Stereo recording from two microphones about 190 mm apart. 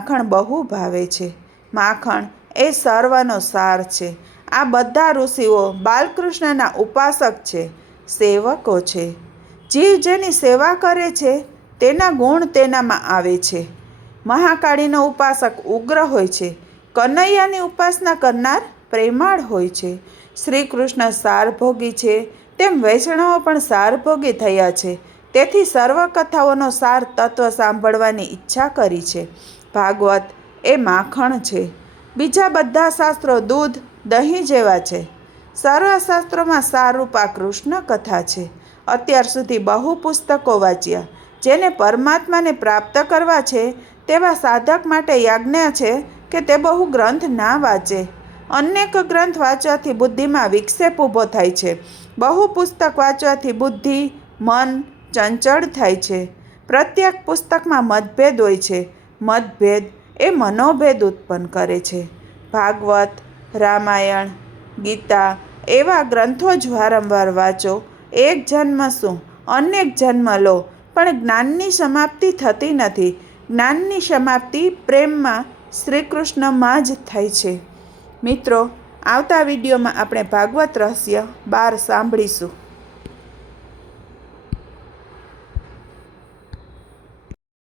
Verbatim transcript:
માખણ બહુ ભાવે છે. માખણ એ સર્વનો સાર છે. આ બધા ઋષિઓ બાલકૃષ્ણના ઉપાસક છે, સેવકો છે. જીવ જેની સેવા કરે છે તેના ગુણ તેનામાં આવે છે. મહાકાળીનો ઉપાસક ઉગ્ર હોય છે. કનૈયાની ઉપાસના કરનાર પ્રેમાળ હોય છે. શ્રી કૃષ્ણ સારભોગી છે, તેમ વૈષ્ણવો પણ સારભોગી થયા છે. તેથી સર્વ કથાઓનો સાર તત્વ સાંભળવાની ઈચ્છા કરી છે. ભાગવત એ માખણ છે. બીજા બધા શાસ્ત્રો દૂધ દહીં જેવા છે. સર્વ શાસ્ત્રોમાં સારરૂપા કૃષ્ણ કથા છે. અત્યાર સુધી બહુ પુસ્તકો વાંચ્યા. જેને પરમાત્માને પ્રાપ્ત કરવા છે તેવા સાધક માટે આજ્ઞા છે કે તે બહુ ગ્રંથ ના વાંચે. અનેક ગ્રંથ વાંચવાથી બુદ્ધિમાં વિક્ષેપ ઊભો થાય છે. બહુ પુસ્તક વાંચવાથી બુદ્ધિ મન ચંચળ થાય છે. પ્રત્યેક પુસ્તકમાં મતભેદ હોય છે. મતભેદ એ મનોભેદ ઉત્પન્ન કરે છે. ભાગવત, રામાયણ, ગીતા એવા ગ્રંથો જ વારંવાર વાંચો. એક જન્મ શું અનેક જન્મ લો, પણ જ્ઞાનની સમાપ્તિ થતી નથી. જ્ઞાનની સમાપ્તિ પ્રેમમાં શ્રી કૃષ્ણમાં જ થાય છે. મિત્રો, આવતા વિડીયોમાં આપણે ભાગવત રહસ્ય બાર સાંભળીશું.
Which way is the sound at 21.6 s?
5° right (ahead or behind).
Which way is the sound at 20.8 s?
10° left (ahead or behind).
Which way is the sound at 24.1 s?
15° left (ahead or behind).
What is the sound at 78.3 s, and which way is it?
Speech, 10° left (ahead or behind).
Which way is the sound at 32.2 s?
15° left (ahead or behind).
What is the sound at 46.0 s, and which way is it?
A woman's voice, 60° right (ahead or behind).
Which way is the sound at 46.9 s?
15° left (ahead or behind).